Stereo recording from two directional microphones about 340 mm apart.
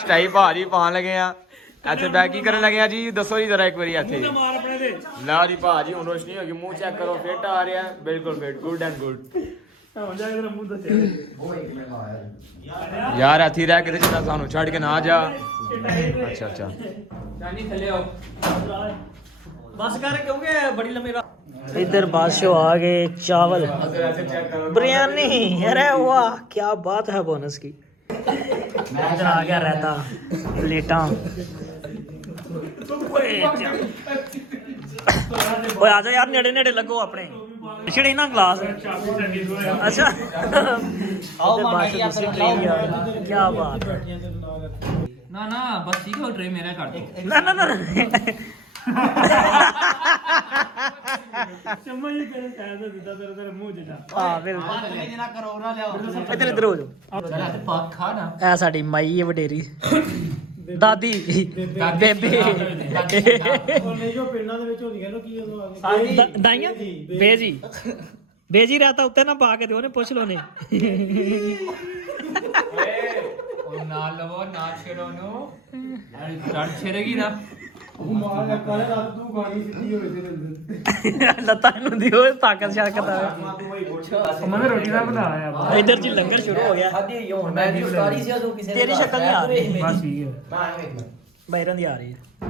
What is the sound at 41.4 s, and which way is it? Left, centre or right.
A man's voice, centre.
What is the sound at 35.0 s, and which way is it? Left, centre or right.
A man's voice, centre.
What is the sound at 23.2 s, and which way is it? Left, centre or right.
A man's voice, centre.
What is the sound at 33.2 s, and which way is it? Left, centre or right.
A man's voice, centre.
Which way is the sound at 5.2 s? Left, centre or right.
Centre.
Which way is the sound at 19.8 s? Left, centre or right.
Centre.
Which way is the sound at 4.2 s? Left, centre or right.
Centre.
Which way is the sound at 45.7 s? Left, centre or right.
Centre.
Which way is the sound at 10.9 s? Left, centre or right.
Centre.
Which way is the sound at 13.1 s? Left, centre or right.
Centre.